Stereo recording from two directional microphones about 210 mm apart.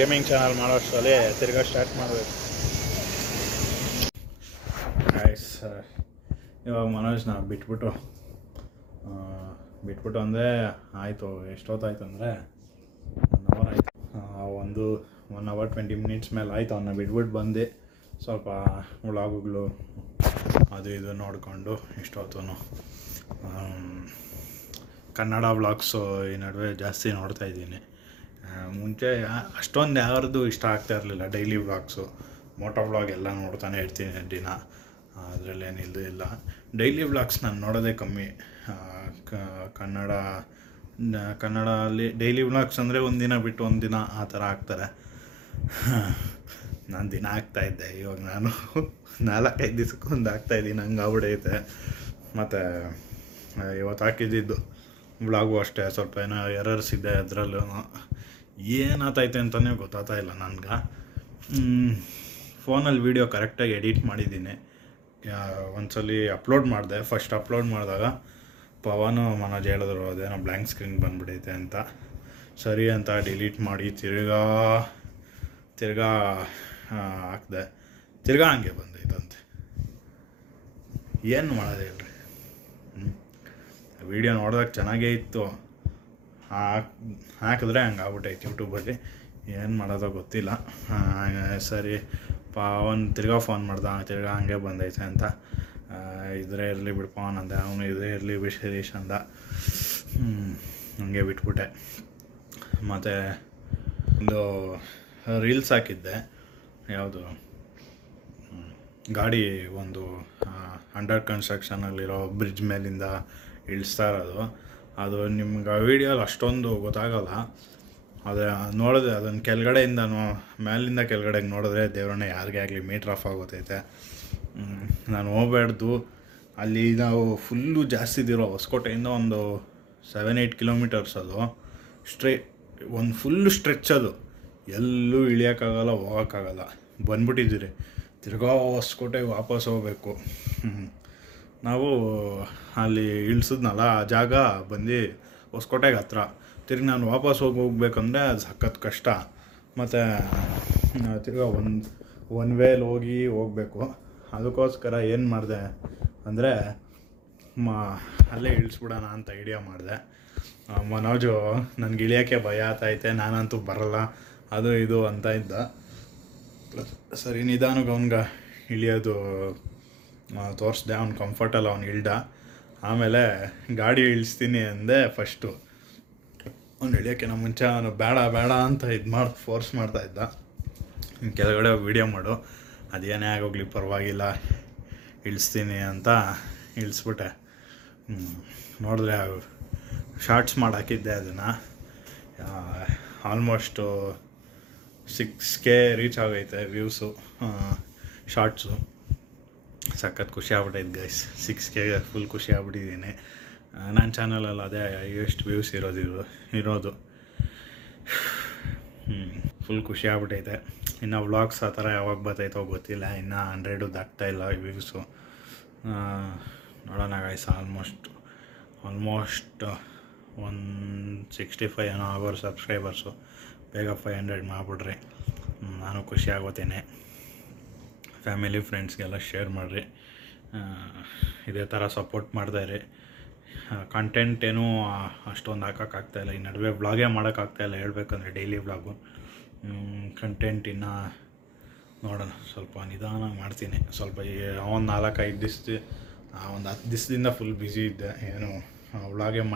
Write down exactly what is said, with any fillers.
Gaming channel ಮಾಡೋಷ್ಟರಲ್ಲಿ ತಿರ್ಗಾ start ಮಾಡಬೇಕು. Guys ಇವಾಗ ಮನೋಜ್ನ ಬಿಟ್ಬಿಟ್ಟು ಬಿಟ್ಬಿಟ್ಟು ಅಂದರೆ ಆಯಿತು. ಎಷ್ಟೊತ್ತಾಯ್ತು ಅಂದರೆ ಒನ್ ಅವರ್ ಆಯಿತು, ಒಂದು ಒನ್ ಅವರ್ ಟ್ವೆಂಟಿ ಮಿನಿಟ್ಸ್ ಮೇಲೆ ಆಯಿತು ಅವನ್ನ ಬಿಟ್ಬಿಟ್ಟು ಬಂದು ಸ್ವಲ್ಪ ವ್ಲಾಗುಗಳು ಅದು ಇದು ನೋಡಿಕೊಂಡು ಇಷ್ಟೊತ್ತು ಕನ್ನಡ ವ್ಲಾಗ್ಸು ಈ ನಡುವೆ ಜಾಸ್ತಿ ನೋಡ್ತಾಯಿದ್ದೀನಿ. ಮುಂಚೆ ಅಷ್ಟೊಂದು ಯಾರ್ದು ಇಷ್ಟ ಆಗ್ತಾ ಇರಲಿಲ್ಲ. ಡೈಲಿ ವ್ಲಾಗ್ಸು ಮೋಟೋ ವ್ಲಾಗ್ ಎಲ್ಲ ನೋಡ್ತಾನೆ ಇರ್ತೀನಿ ದಿನ, ಅದರಲ್ಲೇನಿಲ್ಲದೆ ಇಲ್ಲ. ಡೈಲಿ ವ್ಲಾಗ್ಸ್ ನಾನು ನೋಡೋದೇ ಕಮ್ಮಿ. ಕನ್ನಡ ಕನ್ನಡ ಅಲ್ಲಿ ಡೈಲಿ ವ್ಲಾಗ್ಸ್ ಅಂದರೆ ಒಂದಿನ ಬಿಟ್ಟು ಒಂದಿನ ಆ ಥರ ಹಾಕ್ತಾರೆ. ನಾನು ದಿನ ಆಗ್ತಾಯಿದ್ದೆ, ಇವಾಗ ನಾನು ನಾಲ್ಕೈದು ದಿವಸಕ್ಕೆ ಒಂದು ಆಗ್ತಾಯಿದ್ದೀನಿ, ಹಂಗೆ ಆಗ್ಬಿಡೈತೆ. ಮತ್ತು ಇವತ್ತು ಹಾಕಿದ್ದಿದ್ದು ವ್ಲಾಗು ಅಷ್ಟೇ, ಸ್ವಲ್ಪ ಏನೋ ಎರರ್ಸ್ ಇದೆ ಅದರಲ್ಲೂ. ಏನಾಗ್ತೈತೆ ಅಂತಲೇ ಗೊತ್ತಾಗ್ತಾ ಇಲ್ಲ ನನಗೆ. ಫೋನಲ್ಲಿ ವೀಡಿಯೋ ಕರೆಕ್ಟಾಗಿ ಎಡಿಟ್ ಮಾಡಿದ್ದೀನಿ. ಒಂದ್ಸಲಿ ಅಪ್ಲೋಡ್ ಮಾಡಿದೆ. ಫಸ್ಟ್ ಅಪ್ಲೋಡ್ ಮಾಡಿದಾಗ ಪವನು ಮನೋಜ್ ಹೇಳಿದ್ರು ಅದೇನೋ ಬ್ಲ್ಯಾಂಕ್ ಸ್ಕ್ರೀನ್ ಬಂದುಬಿಡೈತೆ ಅಂತ. ಸರಿ ಅಂತ ಡಿಲೀಟ್ ಮಾಡಿ ತಿರ್ಗಾ ತಿರ್ಗಾ ಹಾಕಿದೆ, ತಿರ್ಗಾ ಹಂಗೆ ಬಂದೈತಂತೆ. ಏನು ಮಾಡೋದು ಹೇಳ್ರಿ. ವೀಡಿಯೋ ನೋಡಿದಾಗ ಚೆನ್ನಾಗೇ ಇತ್ತು, ಹಾಕಿ ಹಾಕಿದ್ರೆ ಹಂಗೆ ಆಗ್ಬಿಟ್ಟೈತೆ ಯೂಟ್ಯೂಬಲ್ಲಿ. ಏನು ಮಾಡೋದೋ ಗೊತ್ತಿಲ್ಲ. ಸರಿ ಪವನ್ ತಿರ್ಗಾ ಫೋನ್ ಮಾಡ್ದೆ, ತಿರ್ಗಾ ಹಂಗೆ ಬಂದೈತೆ ಅಂತ. ಇದ್ರೆ ಇರಲಿ ಬಿಡು ಪವನ್ ಅಂದೆ, ಅವನು ಇದೇ ಇರಲಿ ಬಿಡು ಶಿರೀಶ್ ಅಂದ. ಹಂಗೆ ಬಿಟ್ಬಿಟ್ಟೆ. ಮತ್ತು ಒಂದು ರೀಲ್ಸ್ ಹಾಕಿದ್ದೆ, ಯಾವುದು ಗಾಡಿ ಒಂದು ಅಂಡರ್ ಕನ್ಸ್ಟ್ರಕ್ಷನಲ್ಲಿರೋ ಬ್ರಿಡ್ಜ್ ಮೇಲಿಂದ ಇಳಿಸ್ತಾ ಇರೋದು. ಅದು ನಿಮ್ಗೆ ವೀಡಿಯೋಲಿ ಅಷ್ಟೊಂದು ಗೊತ್ತಾಗೋಲ್ಲ. ಅದೇ ನೋಡಿದ್ರೆ ಅದನ್ನು ಕೆಳಗಡೆಯಿಂದ ಮೇಲಿಂದ ಕೆಳಗಡೆಗೆ ನೋಡಿದ್ರೆ ದೇವ್ರನ್ನ ಯಾರಿಗೇ ಆಗಲಿ ಮೀಟ್ರ್ ಆಫ್ ಆಗೋತೈತೆ. ನಾನು ಹೋಗ್ಬೇಡ್ದು. ಅಲ್ಲಿ ನಾವು ಫುಲ್ಲು ಜಾಸ್ತಿ ಇದಿರೋ ಹೊಸಕೋಟೆಯಿಂದ ಒಂದು ಸೆವೆನ್ ಏಯ್ಟ್ ಕಿಲೋಮೀಟರ್ಸ್ ಅದು ಸ್ಟ್ರೇ ಒಂದು ಫುಲ್ಲು ಸ್ಟ್ರೆಚ್. ಅದು ಎಲ್ಲೂ ಇಳಿಯೋಕ್ಕಾಗಲ್ಲ, ಹೋಗೋಕ್ಕಾಗಲ್ಲ. ಬಂದ್ಬಿಟ್ಟಿದ್ದೀರಿ, ತಿರ್ಗಾ ಹೊಸಕೋಟೆಗೆ ವಾಪಸ್ ಹೋಗಬೇಕು. ನಾವು ಅಲ್ಲಿ ಇಳಿಸಿದ್ನಲ್ಲ ಆ ಜಾಗ ಬಂದು ಹೊಸಕೋಟೆಗೆ ಹತ್ರ. ತಿರ್ಗಿ ನಾನು ವಾಪಸ್ ಹೋಗಿ ಹೋಗ್ಬೇಕಂದ್ರೆ ಅದು ಸಖತ್ ಕಷ್ಟ. ಮತ್ತು ತಿರ್ಗಾ ಒಂದು ಒನ್ ವೇಲಿ ಹೋಗಿ ಹೋಗಬೇಕು. ಅದಕ್ಕೋಸ್ಕರ ಏನು ಮಾಡಿದೆ ಅಂದರೆ ಮಾ ಅಲ್ಲೇ ಇಳಿಸ್ಬಿಡೋಣ ಅಂತ ಐಡಿಯಾ ಮಾಡಿದೆ. ಮನೋಜು ನನಗೆ ಇಳಿಯೋಕ್ಕೆ ಭಯ ಆಗ್ತೈತೆ, ನಾನಂತೂ ಬರಲ್ಲ ಅದು ಇದು ಅಂತ ಇದ್ದ. ಸರಿ ನಿಧಾನಕ್ಕೆ ಅವ್ನಿಗೆ ಇಳಿಯೋದು ತೋರಿಸ್ದೆ. ಅವ್ನು ಕಂಫರ್ಟಲ್ಲ, ಅವ್ನು ಇಳ್ದ. ಆಮೇಲೆ ಗಾಡಿ ಇಳಿಸ್ತೀನಿ ಅಂದೆ ಫಸ್ಟು. ಅವ್ನು ಇಳಿಯೋಕ್ಕಿಂತ ಮುಂಚೆ ಅವನು ಬೇಡ ಬೇಡ ಅಂತ ಇದು ಮಾಡಿ ಫೋರ್ಸ್ ಮಾಡ್ತಾಯಿದ್ದ. ಕೆಳಗಡೆ ವೀಡಿಯೋ ಮಾಡು, ಅದೇನೇ ಆಗೋಗ್ಲಿ ಪರವಾಗಿಲ್ಲ ಇಳಿಸ್ತೀನಿ ಅಂತ ಇಳಿಸ್ಬಿಟ್ಟೆ. ನೋಡಿದ್ರೆ ಶಾರ್ಟ್ಸ್ ಮಾಡಿ ಹಾಕಿದ್ದೆ ಅದನ್ನು. ಆಲ್ಮೋಸ್ಟು ಸಿಕ್ಸ್ ಕೆ ರೀಚ್ ಆಗೈತೆ ವ್ಯೂಸು ಶಾರ್ಟ್ಸು. ಸಖತ್ ಖುಷಿ ಆಗ್ಬಿಟ್ಟೈತೆ ಗೈಸ್. ಸಿಕ್ಸ್ ಕೆಗೆ ಫುಲ್ ಖುಷಿ ಆಗ್ಬಿಟ್ಟಿದ್ದೀನಿ. ನನ್ನ ಚಾನಲಲ್ಲಿ ಅದೇ ಎಷ್ಟು ವ್ಯೂಸ್ ಇರೋದು ಇರೋದು ಫುಲ್ ಖುಷಿ ಆಗ್ಬಿಟ್ಟೈತೆ. ಇನ್ನು ವ್ಲಾಗ್ಸ್ ಆ ಥರ ಯಾವಾಗ ಬರ್ತೈತೋ ಗೊತ್ತಿಲ್ಲ. ಇನ್ನು ಹಂಡ್ರೆಡು ದಾಟ್ತಾ ಇಲ್ಲ ವ್ಯೂಸು. ನೋಡೋಣ guys. Almost almost one sixty five ಏನೋ ಆಗೋರು ಸಬ್ಸ್ಕ್ರೈಬರ್ಸು. ಬೇಗ ಫೈವ್ ಹಂಡ್ರೆಡ್ ಮಾಡಿಬಿಡ್ರಿ, ನಾನು ಖುಷಿ ಆಗೋತೀನಿ. ಫ್ಯಾಮಿಲಿ ಫ್ರೆಂಡ್ಸ್ಗೆಲ್ಲ ಶೇರ್ ಮಾಡಿರಿ. ಇದೇ ಥರ ಸಪೋರ್ಟ್ ಮಾಡ್ತಾಯಿರಿ. ಕಂಟೆಂಟ್ ಏನೂ ಅಷ್ಟೊಂದು ಹಾಕೋಕ್ಕಾಗ್ತಾಯಿಲ್ಲ. ಈ ನಡುವೆ ವ್ಲಾಗೇ ಮಾಡೋಕ್ಕಾಗ್ತಾಯಿಲ್ಲ ಹೇಳ್ಬೇಕಂದ್ರೆ, ಡೈಲಿ ವ್ಲಾಗು. ಕಂಟೆಂಟ್ ಇನ್ನು ನೋಡೋಣ, ಸ್ವಲ್ಪ ನಿಧಾನ ಮಾಡ್ತೀನಿ. ಸ್ವಲ್ಪ ಒಂದು ನಾಲ್ಕೈದು ದಿವಸ ಒಂದು ಹತ್ತು ದಿವಸದಿಂದ ಫುಲ್ ಬ್ಯುಸಿ ಇದ್ದೆ, ಏನು ವ್ಲಾಗೇ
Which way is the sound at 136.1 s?
5° right (ahead or behind).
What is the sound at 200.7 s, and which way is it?
Speech, centre (ahead or behind).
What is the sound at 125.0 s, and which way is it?
Speech, 40° right (ahead or behind).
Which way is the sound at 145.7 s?
45° right (ahead or behind).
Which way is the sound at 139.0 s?
45° right (ahead or behind).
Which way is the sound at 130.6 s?
30° right (ahead or behind).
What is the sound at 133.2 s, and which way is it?
Speech, 25° right (ahead or behind).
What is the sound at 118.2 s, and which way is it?
Speech, 40° right (ahead or behind).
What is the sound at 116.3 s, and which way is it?
Speech, 25° right (ahead or behind).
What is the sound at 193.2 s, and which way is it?
Speech, 30° right (ahead or behind).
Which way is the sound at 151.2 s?
10° right (ahead or behind).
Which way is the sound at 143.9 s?
45° right (ahead or behind).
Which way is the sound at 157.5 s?
10° right (ahead or behind).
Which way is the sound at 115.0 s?
30° right (ahead or behind).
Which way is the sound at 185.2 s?
45° right (ahead or behind).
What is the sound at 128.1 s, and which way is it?
Speech, 5° right (ahead or behind).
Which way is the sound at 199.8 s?
Centre (ahead or behind).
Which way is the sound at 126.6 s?
5° left (ahead or behind).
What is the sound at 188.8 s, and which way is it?
Speech, 40° right (ahead or behind).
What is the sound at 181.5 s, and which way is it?
Speech, 40° right (ahead or behind).